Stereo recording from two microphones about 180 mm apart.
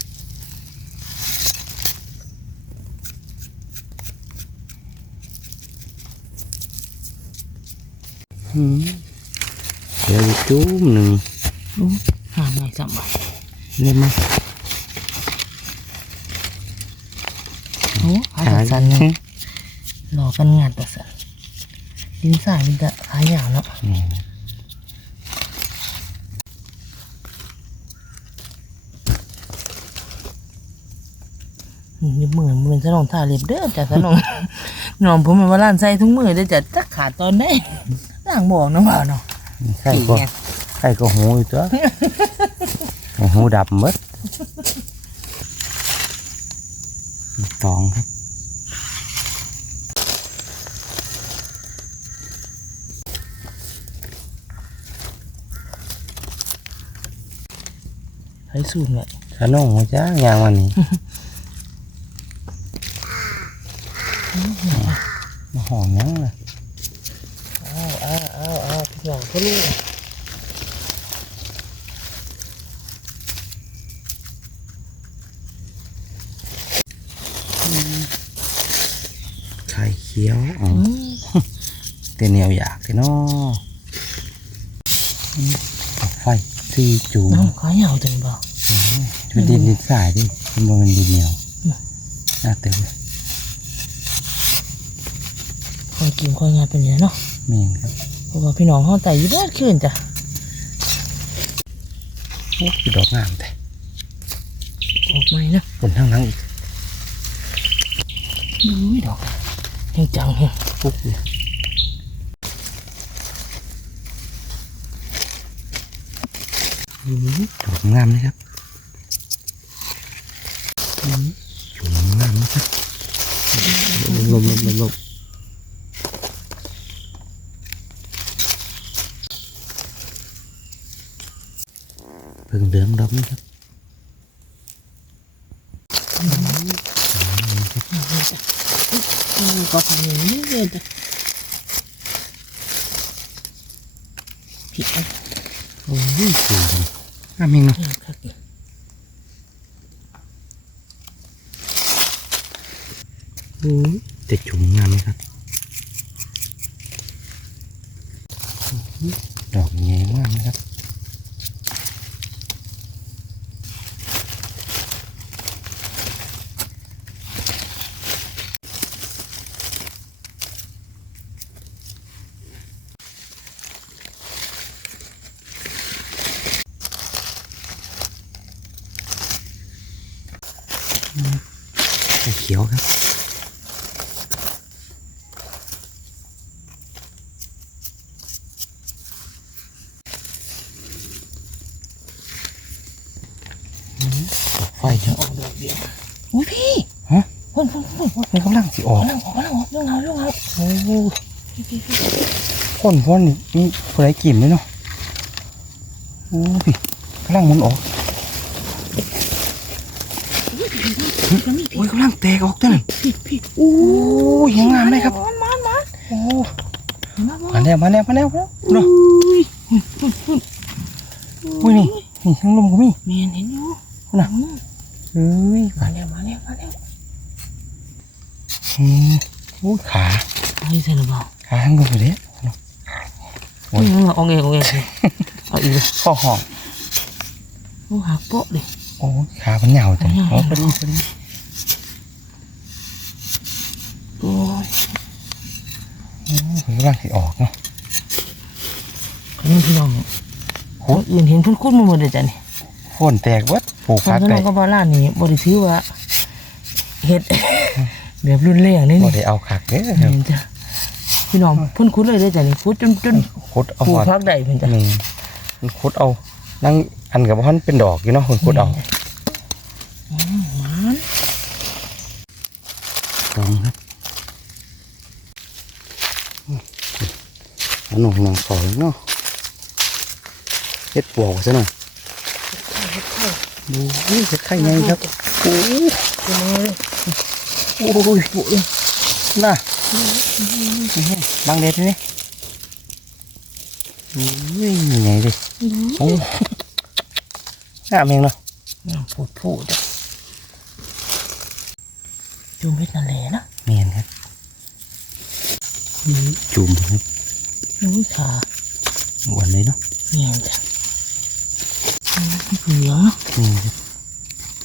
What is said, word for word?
อืมเดี๋ยวจุ่มหนึ่งหาไม่จับเล่นไหมโอ้ขาสันเลยหลอกกันงานแต่สันดินสายมันจะขายยาวเนาะนี่เหมือนเหมือนสนองท่าเรียบเด้อจากสนองนอนผมมันมาล้านใส่ทุกมือได้จัดจักขาดตอนได้ล่างบอกน้องบ่าวเนาะใช่ก็ใช่ก็หูอยู่ตัวหูดับหมดตองครับให้สูงเลยขนมจ้ายางวันนี้มาห่อยั้งเลยอ้าวอ้าวอ้าวอ้าวพี่น้องก็รู้ไข่เขียวอ๋อเตียนเหนียวอยากเลยเนาะไฟซีจูน้องขายาวจังบ่จะดินดินสายดิมันมันดินเหนียวน่าเต็มคอยกินคอยงานเป็นยังไงเนาะมีครับเพราะว่าพี่น้องเขาไต่ยืดเลือดขึ้นจ้ะโอ้ยดอกงามแต่ออกไหมนะผลทั้งนั้นอีกดูดอกแห้งจังแห้งปุ๊บเลยดอกงามนะครับจุ่มงามนะครับลมลมลมลมเพิ่งเดือดดำนะครับก็ทำอย่างนี้เลยจ้ะผิดอ่ะโอ้ยสวยงามเองเนาะโอ้ยแต่จุ่มงามไหมครับดอกใหญ่มากนะครับ เขียวครับไฟเนาะอุ้ยพี่ฮะพ่นพ่นพ่นมันกำลังสิออกกำลังออกกำลังออกยุ่งเอายุ่งเอาโอ้พ่นพ่นนี่อะไรกลิ่นเลยเนาะโอ้พี่กำลังมันออกโอ้ยกำลังแตกออกด้วยนั่นพี่พี่โอ้ยยังงามเลยครับมันมันมันโอ้มาแล้วมาแล้วมาแล้วแล้วเนาะโอ้ยนี่นี่ทั้งลมก็มีเมียนเห็นอยู่นะเฮ้ยมาแล้วมาแล้วมาแล้วอืมโอ้ยขาไอ้เจ้าหรือเปล่าขาทั้งลมเลยโอ้ยเอาเอาเองเอาเองเอาอีกข้อห่อโอ้หักโป๊ะดิโอ้ขามันยาวจังอ๋อพอดีพอดีโอ้ยมันกำลังสิออกเนาะนี่พี่น้องโหอื่นเห็นคุ้นๆมาหมดเลยจ้ะนี่โค่นแตกวัดปลูกผักได้ก็บาล่านี่บริสุทธิ์ว่าเห็ดแบบรุนแรงนี่นี่บ่ได้เอาขักเด้อครับจ้ะพี่น้องคุ้นๆเลยได้จ้ะนี่คุดจนจนคุดเอาปลูกผักได้เพิ่นจ้ะนี่มันคุดเอานั่งอันกับว่าเป็นดอกอยู่เนาะคนคุดเอามันตรงครับอันหนุ่มหนังสอยเนาะเฮ็ดปวกซะหน่อยดูเฮ็ดไข่ไงครับโอ้ยโอ้ยโอ้ยน่ะบางเด็ดนี่นี่ไงดิโอ้งามเองเนาะพูดพูดจุ่มเม็ดนั่นแหละนะเมียนครับจุ่มครับน้อยขาหวานเลยเนาะเมียนจ้ะเหลืองเนาะ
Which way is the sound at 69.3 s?
50° left (ahead or behind).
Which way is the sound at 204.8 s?
70° left (ahead or behind).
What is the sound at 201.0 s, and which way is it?
Speech, 5° left (ahead or behind).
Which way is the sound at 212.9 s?
55° left (ahead or behind).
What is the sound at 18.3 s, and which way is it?
Speech, 5° left (ahead or behind).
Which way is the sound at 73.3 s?
5° left (ahead or behind).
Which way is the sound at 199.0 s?
45° left (ahead or behind).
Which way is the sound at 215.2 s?
45° left (ahead or behind).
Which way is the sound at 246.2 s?
Centre (ahead or behind).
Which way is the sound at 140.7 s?
65° left (ahead or behind).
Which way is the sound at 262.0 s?
60° left (ahead or behind).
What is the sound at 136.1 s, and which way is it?
Crumpling, 15° left (ahead or behind).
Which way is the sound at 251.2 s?
35° left (ahead or behind).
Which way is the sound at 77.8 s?
70° left (ahead or behind).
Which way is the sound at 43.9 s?
55° right (ahead or behind).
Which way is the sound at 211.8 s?
10° left (ahead or behind).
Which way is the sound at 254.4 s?
45° left (ahead or behind).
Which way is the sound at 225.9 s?
55° left (ahead or behind).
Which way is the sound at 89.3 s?
10° left (ahead or behind).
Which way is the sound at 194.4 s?
20° left (ahead or behind).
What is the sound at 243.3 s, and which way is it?
Rub, 20° left (ahead or behind).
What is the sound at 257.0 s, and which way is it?
Speech, 50° left (ahead or behind).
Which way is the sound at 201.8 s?
45° left (ahead or behind).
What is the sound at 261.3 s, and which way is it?
Speech, 40° left (ahead or behind).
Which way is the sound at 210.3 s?
50° left (ahead or behind).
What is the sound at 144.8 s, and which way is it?
Speech, 45° left (ahead or behind).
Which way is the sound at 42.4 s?
45° right (ahead or behind).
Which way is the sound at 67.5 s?
65° right (ahead or behind).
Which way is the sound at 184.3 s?
15° right (ahead or behind).